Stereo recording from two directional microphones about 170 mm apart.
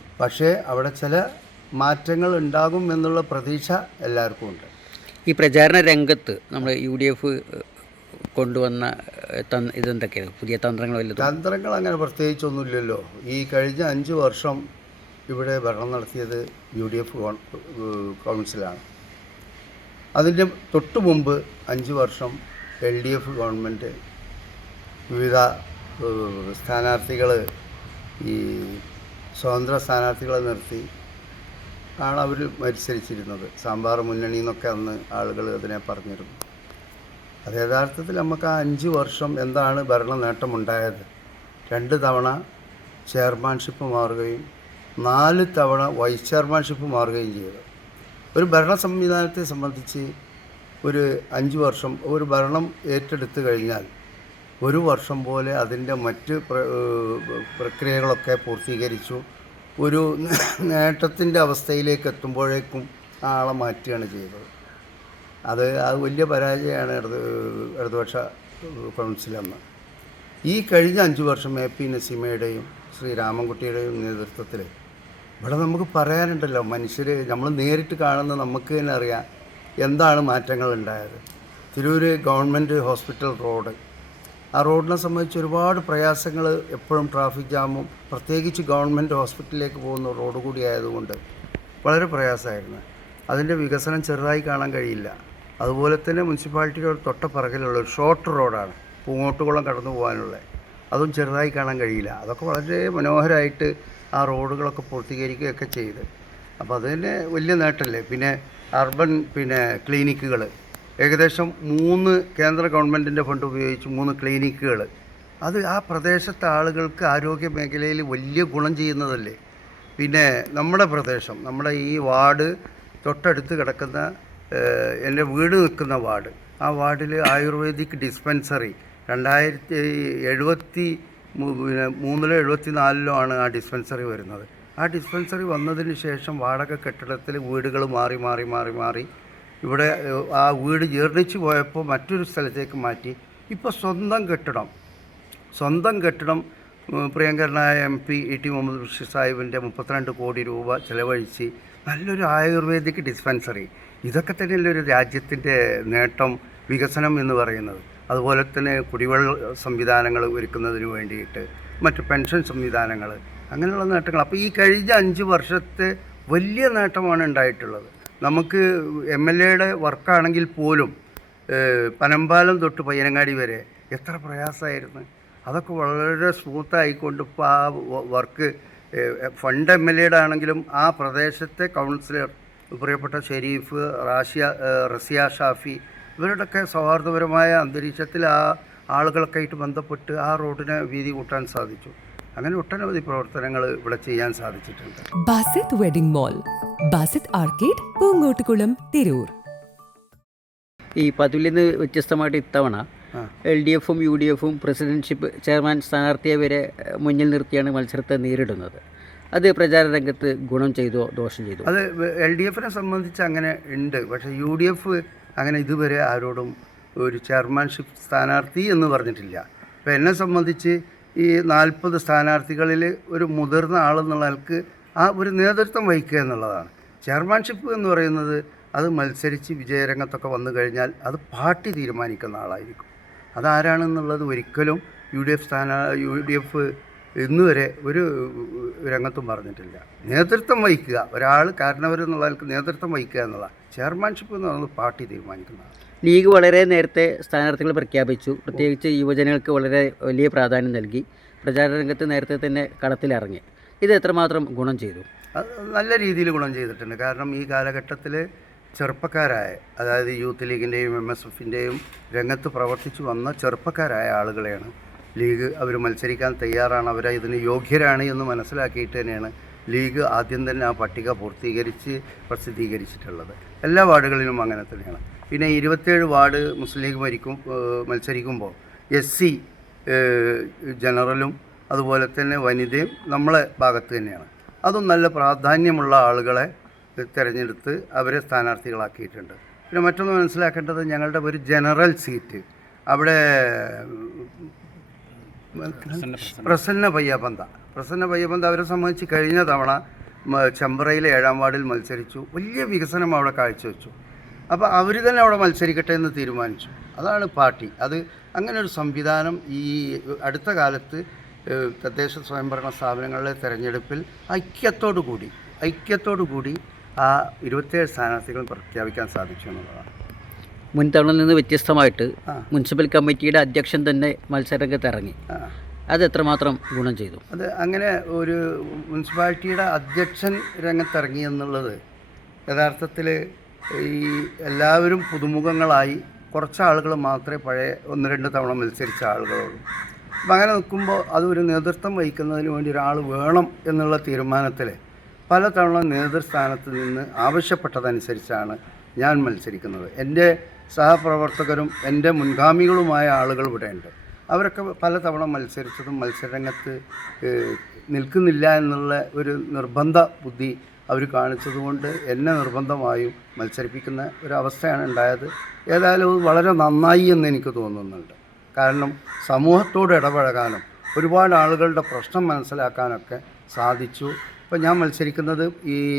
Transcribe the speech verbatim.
പക്ഷേ അവിടെ ചില മാറ്റങ്ങൾ ഉണ്ടാകും എന്നുള്ള പ്രതീക്ഷ എല്ലാവർക്കും ഉണ്ട്. ഈ പ്രചാരണ രംഗത്ത് നമ്മൾ യു ഡി എഫ് കൊണ്ടുവന്ന ഇതെന്തൊക്കെയാണ് പുതിയ തന്ത്രങ്ങൾ? തന്ത്രങ്ങൾ അങ്ങനെ പ്രത്യേകിച്ചൊന്നുമില്ലല്ലോ. ഈ കഴിഞ്ഞ അഞ്ച് വർഷം ഇവിടെ ഭരണം നടത്തിയത് യു ഡി എഫ് കൗൺസിലാണ്. അതിൻ്റെ തൊട്ടു മുമ്പ് അഞ്ച് വർഷം എൽ ഡി എഫ് ഗവൺമെൻറ് വിവിധ സ്ഥാനാർത്ഥികൾ ഈ സ്വതന്ത്ര സ്ഥാനാർത്ഥികളെ നിർത്തി ആണ് അവർ മത്സരിച്ചിരുന്നത്. സാമ്പാർ മുന്നണി എന്നൊക്കെ അന്ന് ആളുകൾ അതിനെ പറഞ്ഞിരുന്നു. അത് യഥാർത്ഥത്തിൽ നമുക്ക് ആ അഞ്ച് വർഷം എന്താണ് ഭരണ നേട്ടമുണ്ടായത്? രണ്ട് തവണ ചെയർമാൻഷിപ്പ് മാറുകയും നാല് തവണ വൈസ് ചെയർമാൻഷിപ്പ് മാറുകയും ചെയ്തു. ഒരു ഭരണ സംവിധാനത്തെ സംബന്ധിച്ച് ഒരു അഞ്ച് വർഷം ഒരു ഭരണം ഏറ്റെടുത്ത് കഴിഞ്ഞാൽ ഒരു വർഷം പോലെ അതിൻ്റെ മറ്റ് പ്രക്രിയകളൊക്കെ പൂർത്തീകരിച്ചു ഒരു നേട്ടത്തിൻ്റെ അവസ്ഥയിലേക്ക് എത്തുമ്പോഴേക്കും ആളെ മാറ്റുകയാണ് ചെയ്തത്. അത് അത് വലിയ പരാജയമാണ് ഇടത് ഇടതുപക്ഷ കൗൺസിലെന്ന്. ഈ കഴിഞ്ഞ അഞ്ച് വർഷം എ പി നസീമയുടെയും ശ്രീ രാമൻകുട്ടിയുടെയും നേതൃത്വത്തിൽ ഇവിടെ നമുക്ക് പറയാനുണ്ടല്ലോ. മനുഷ്യർ നമ്മൾ നേരിട്ട് കാണുന്ന നമുക്ക് തന്നെ അറിയാം എന്താണ് മാറ്റങ്ങൾ ഉണ്ടായത്. തിരൂർ ഗവൺമെൻറ് ഹോസ്പിറ്റൽ റോഡ്, ആ റോഡിനെ സംബന്ധിച്ച് ഒരുപാട് പ്രയാസങ്ങൾ, എപ്പോഴും ട്രാഫിക് ജാമും, പ്രത്യേകിച്ച് ഗവൺമെൻറ് ഹോസ്പിറ്റലിലേക്ക് പോകുന്ന റോഡ് കൂടി ആയതുകൊണ്ട് വളരെ പ്രയാസമായിരുന്നു. അതിൻ്റെ വികസനം ചെറുതായി കാണാൻ കഴിയില്ല. അതുപോലെ തന്നെ മുനിസിപ്പാലിറ്റിയുടെ തൊട്ട പിറകിലുള്ള ഒരു ഷോർട്ട് റോഡാണ് പൂങ്ങോട്ടുകുളം കടന്നു പോകാനുള്ളത്, അതും ചെറുതായി കാണാൻ കഴിയില്ല. അതൊക്കെ വളരെ മനോഹരമായിട്ട് ആ റോഡുകളൊക്കെ പൂർത്തീകരിക്കുകയൊക്കെ ചെയ്ത്, അപ്പോൾ അത് തന്നെ വലിയ നേട്ടമല്ലേ. പിന്നെ അർബൻ പിന്നെ ക്ലിനിക്കുകൾ, ഏകദേശം മൂന്ന് കേന്ദ്ര ഗവൺമെൻറ്റിൻ്റെ ഫണ്ട് ഉപയോഗിച്ച് മൂന്ന് ക്ലിനിക്കുകൾ, അത് ആ പ്രദേശത്തെ ആളുകൾക്ക് ആരോഗ്യ മേഖലയിൽ വലിയ ഗുണം ചെയ്യുന്നതല്ലേ. പിന്നെ നമ്മുടെ പ്രദേശം, നമ്മുടെ ഈ വാർഡ് തൊട്ടടുത്ത് കിടക്കുന്ന എൻ്റെ വീട് നിൽക്കുന്ന വാർഡ്, ആ വാർഡിൽ ആയുർവേദിക് ഡിസ്പെൻസറി രണ്ടായിരത്തി എഴുപത്തി പിന്നെ മൂന്നിലോ എഴുപത്തി നാലിലോ ആണ് ആ ഡിസ്പെൻസറി വരുന്നത്. ആ ഡിസ്പെൻസറി വന്നതിന് ശേഷം വാടക കെട്ടിടത്തിൽ വീടുകൾ മാറി മാറി മാറി മാറി ഇവിടെ ആ വീട് ജീർണിച്ച് പോയപ്പോൾ മറ്റൊരു സ്ഥലത്തേക്ക് മാറ്റി. ഇപ്പോൾ സ്വന്തം കെട്ടിടം സ്വന്തം കെട്ടിടം പ്രിയങ്കരനായ M P E T Muhammad Basheer സാഹിബിൻ്റെ മുപ്പത്തിരണ്ട് കോടി രൂപ ചിലവഴിച്ച് നല്ലൊരു ആയുർവേദിക് ഡിസ്പെൻസറി. ഇതൊക്കെ തന്നെയല്ലേ ഒരു രാജ്യത്തിൻ്റെ നേട്ടം, വികസനം എന്ന് പറയുന്നത്. അതുപോലെ തന്നെ കുടിവെള്ള സംവിധാനങ്ങൾ ഒരുക്കുന്നതിന് വേണ്ടിയിട്ട് മറ്റ് പെൻഷൻ സംവിധാനങ്ങൾ, അങ്ങനെയുള്ള നേട്ടങ്ങൾ. അപ്പോൾ ഈ കഴിഞ്ഞ അഞ്ച് വർഷത്തെ വലിയ നേട്ടമാണ് ഉണ്ടായിട്ടുള്ളത്. നമുക്ക് എം എൽ എയുടെ വർക്കാണെങ്കിൽ പോലും പനമ്പാലം തൊട്ട് പയ്യനങ്ങാടി വരെ എത്ര പ്രയാസമായിരുന്നു. അതൊക്കെ വളരെ സ്മൂത്തായിക്കൊണ്ട് ഇപ്പോൾ ആ വർക്ക് ഫണ്ട് എം എൽ എയുടെ ആണെങ്കിലും ആ പ്രദേശത്തെ കൗൺസിലർ പ്രിയപ്പെട്ട ഷെരീഫ്, റാഷിയ റസിയ ഷാഫി, ഇവരുടെയൊക്കെ സൗഹാർദ്ദപരമായ അന്തരീക്ഷത്തിൽ ആ ആളുകളൊക്കെ ആയിട്ട് ബന്ധപ്പെട്ട് ആ റോഡിനെ വീതി കൂട്ടാൻ സാധിച്ചു. അങ്ങനെ ഒട്ടനവധി പ്രവർത്തനങ്ങൾ ഇവിടെ ചെയ്യാൻ സാധിച്ചിട്ടുണ്ട്. Basit wedding mall, Basit arcade, Poongottukulam, Tirur. ഈ പതിവിൽ നിന്ന് വ്യത്യസ്തമായിട്ട് ഇത്തവണ എൽ ഡി എഫും യു ഡി എഫും പ്രസിഡൻഷിപ്പ് ചെയർമാൻ സ്ഥാനാർത്ഥിയെ വരെ മുന്നിൽ നിർത്തിയാണ് മത്സരത്തെ നേരിടുന്നത്. അത് പ്രചാരണ രംഗത്ത് ഗുണം ചെയ്തോ ദോഷം ചെയ്തോ? അത് എൽ ഡി എഫിനെ സംബന്ധിച്ച് അങ്ങനെ ഉണ്ട്. പക്ഷേ യു ഡി എഫ് അങ്ങനെ ഇതുവരെ ആരോടും ഒരു ചെയർമാൻഷിപ്പ് സ്ഥാനാർത്ഥി എന്ന് പറഞ്ഞിട്ടില്ല. അപ്പോൾ എന്നെ സംബന്ധിച്ച് ഈ നാൽപ്പത് സ്ഥാനാർത്ഥികളിൽ ഒരു മുതിർന്ന ആളെന്നുള്ള ആൾക്ക് ആ ഒരു നേതൃത്വം വഹിക്കുക എന്നുള്ളതാണ്. ചെയർമാൻഷിപ്പ് എന്ന് പറയുന്നത് അത് മത്സരിച്ച് വിജയരംഗത്തൊക്കെ വന്നു കഴിഞ്ഞാൽ അത് പാർട്ടി തീരുമാനിക്കുന്ന ആളായിരിക്കും. അതാരാണെന്നുള്ളത് ഒരിക്കലും യു ഡി എഫ് സ്ഥാന യു ഡി എഫ് ഇന്നുവരെ ഒരു രംഗത്തും പറഞ്ഞിട്ടില്ല. നേതൃത്വം വഹിക്കുക ഒരാൾ കാരണവരെന്നുള്ള ആൾക്ക് നേതൃത്വം വഹിക്കുക എന്നുള്ള ചെയർമാൻഷിപ്പ് എന്ന് പറയുന്നത് പാർട്ടി തീരുമാനിക്കുന്നതാണ്. ലീഗ് വളരെ നേരത്തെ സ്ഥാനാർത്ഥികൾ പ്രഖ്യാപിച്ചു. പ്രത്യേകിച്ച് യുവജനങ്ങൾക്ക് വളരെ വലിയ പ്രാധാന്യം നൽകി. പ്രചാരണ രംഗത്ത് നേരത്തെ തന്നെ കളത്തിലിറങ്ങി. ഇത് എത്രമാത്രം ഗുണം ചെയ്തു? അത് നല്ല രീതിയിൽ ഗുണം ചെയ്തിട്ടുണ്ട്. കാരണം ഈ കാലഘട്ടത്തിൽ ചെറുപ്പക്കാരായ, അതായത് യൂത്ത് ലീഗിൻ്റെയും എം എസ് എഫിൻ്റെയും രംഗത്ത് പ്രവർത്തിച്ചു വന്ന ചെറുപ്പക്കാരായ ആളുകളെയാണ് ലീഗ് അവർ മത്സരിക്കാൻ തയ്യാറാണ്, അവരെ ഇതിന് യോഗ്യരാണ് എന്ന് മനസ്സിലാക്കിയിട്ട് തന്നെയാണ് ലീഗ് ആദ്യം തന്നെ ആ പട്ടിക പൂർത്തീകരിച്ച് പ്രസിദ്ധീകരിച്ചിട്ടുള്ളത്. എല്ലാ വാർഡുകളിലും അങ്ങനെ തന്നെയാണ്. പിന്നെ ഇരുപത്തേഴ് വാർഡ് മുസ്ലിം ലീഗ് മരിക്കും മത്സരിക്കുമ്പോൾ എസ് സി ജനറലും അതുപോലെ തന്നെ വനിതയും നമ്മളെ ഭാഗത്ത് തന്നെയാണ്. അതും നല്ല പ്രാധാന്യമുള്ള ആളുകളെ തിരഞ്ഞെടുത്ത് അവരെ സ്ഥാനാർത്ഥികളാക്കിയിട്ടുണ്ട്. പിന്നെ മറ്റൊന്ന് മനസ്സിലാക്കേണ്ടത്, ഞങ്ങളുടെ ഒരു ജനറൽ സീറ്റ് അവിടെ പ്രസന്ന പയ്യാപ്പന്ത പ്രസന്ന പയ്യാപ്പന്ത അവരെ സംബന്ധിച്ച് കഴിഞ്ഞ തവണ ചെമ്പ്രയിലെ ഏഴാം വാർഡിൽ മത്സരിച്ചു. വലിയ വികസനം അവിടെ കാഴ്ചവെച്ചു. അപ്പോൾ അവർ തന്നെ അവിടെ മത്സരിക്കട്ടെ എന്ന് തീരുമാനിച്ചു. അതാണ് പാർട്ടി. അത് അങ്ങനെ ഒരു സംവിധാനം ഈ അടുത്ത കാലത്ത് തദ്ദേശ സ്വയംഭരണ സ്ഥാപനങ്ങളിലെ തെരഞ്ഞെടുപ്പിൽ ഐക്യത്തോടു കൂടി ഐക്യത്തോടു കൂടി ആ ഇരുപത്തേഴ് സ്ഥാനാർത്ഥികൾ പ്രഖ്യാപിക്കാൻ സാധിച്ചു എന്നുള്ളതാണ്. മുൻതവണയിൽ നിന്ന് വ്യത്യസ്തമായിട്ട് മുനിസിപ്പൽ കമ്മിറ്റിയുടെ അധ്യക്ഷൻ തന്നെ മത്സരരംഗത്ത് ഇറങ്ങി. അത് എത്രമാത്രം ഗുണം ചെയ്തു? അത് അങ്ങനെ ഒരു മുനിസിപ്പാലിറ്റിയുടെ അധ്യക്ഷൻ രംഗത്തിറങ്ങി എന്നുള്ളത് യഥാർത്ഥത്തിൽ ഈ എല്ലാവരും പുതുമുഖങ്ങളായി, കുറച്ച് ആളുകൾ മാത്രമേ പഴയ ഒന്ന് രണ്ട് തവണ മത്സരിച്ച ആളുകളുള്ളൂ. അപ്പം അങ്ങനെ നിൽക്കുമ്പോൾ അതൊരു നേതൃത്വം വഹിക്കുന്നതിന് വേണ്ടി ഒരാൾ വേണം എന്നുള്ള തീരുമാനത്തിൽ പലതവണ നേതൃസ്ഥാനത്ത് നിന്ന് ആവശ്യപ്പെട്ടതനുസരിച്ചാണ് ഞാൻ മത്സരിക്കുന്നത്. എൻ്റെ സഹപ്രവർത്തകരും എൻ്റെ മുൻഗാമികളുമായ ആളുകൾ ഇവിടെയുണ്ട്. അവരൊക്കെ പലതവണ മത്സരിച്ചതും മത്സരരംഗത്ത് നിൽക്കുന്നില്ല എന്നുള്ള ഒരു നിർബന്ധ ബുദ്ധി അവർ കാണിച്ചതുകൊണ്ട് എന്നെ നിർബന്ധമായും മത്സരിപ്പിക്കുന്ന ഒരവസ്ഥയാണ് ഉണ്ടായത്. ഏതായാലും അത് വളരെ നന്നായി എന്ന് എനിക്ക് തോന്നുന്നുണ്ട്. കാരണം സമൂഹത്തോട് ഇടപഴകാനും ഒരുപാട് ആളുകളുടെ പ്രശ്നം മനസ്സിലാക്കാനൊക്കെ സാധിച്ചു. ഇപ്പോൾ ഞാൻ മത്സരിക്കുന്നത് ഈ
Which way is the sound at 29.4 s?
25° left (ahead or behind).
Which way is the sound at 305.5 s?
5° left (ahead or behind).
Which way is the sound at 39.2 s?
15° left (ahead or behind).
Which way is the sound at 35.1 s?
25° left (ahead or behind).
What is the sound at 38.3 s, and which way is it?
Speech, 30° left (ahead or behind).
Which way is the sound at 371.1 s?
5° left (ahead or behind).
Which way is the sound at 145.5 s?
15° left (ahead or behind).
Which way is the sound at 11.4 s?
15° left (ahead or behind).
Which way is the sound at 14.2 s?
30° left (ahead or behind).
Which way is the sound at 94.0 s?
15° left (ahead or behind).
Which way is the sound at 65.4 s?
10° left (ahead or behind).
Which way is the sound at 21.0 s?
10° left (ahead or behind).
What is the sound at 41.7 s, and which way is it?
Speech, 10° left (ahead or behind).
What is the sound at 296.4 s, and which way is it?
A man's voice, 10° left (ahead or behind).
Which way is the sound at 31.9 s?
25° left (ahead or behind).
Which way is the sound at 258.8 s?
10° left (ahead or behind).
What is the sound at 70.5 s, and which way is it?
A man's voice, 15° left (ahead or behind).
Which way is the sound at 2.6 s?
10° left (ahead or behind).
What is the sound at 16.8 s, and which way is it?
Speech, 10° left (ahead or behind).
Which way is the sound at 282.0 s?
10° left (ahead or behind).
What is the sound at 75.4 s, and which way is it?
A man's voice, 15° left (ahead or behind).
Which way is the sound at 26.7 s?
10° left (ahead or behind).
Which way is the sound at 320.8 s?
5° right (ahead or behind).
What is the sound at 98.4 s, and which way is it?
A man's voice, 5° left (ahead or behind).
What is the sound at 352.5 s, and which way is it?
A man's voice, 5° left (ahead or behind).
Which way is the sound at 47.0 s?
10° left (ahead or behind).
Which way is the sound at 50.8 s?
15° left (ahead or behind).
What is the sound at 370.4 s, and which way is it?
A man's voice, 5° right (ahead or behind).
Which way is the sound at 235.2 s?
10° left (ahead or behind).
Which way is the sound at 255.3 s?
10° left (ahead or behind).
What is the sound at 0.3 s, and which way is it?
Speech, 30° left (ahead or behind).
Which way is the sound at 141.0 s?
15° left (ahead or behind).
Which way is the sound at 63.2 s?
15° left (ahead or behind).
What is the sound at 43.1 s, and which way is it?
Speech, 15° left (ahead or behind).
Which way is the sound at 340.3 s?
10° left (ahead or behind).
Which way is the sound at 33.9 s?
10° left (ahead or behind).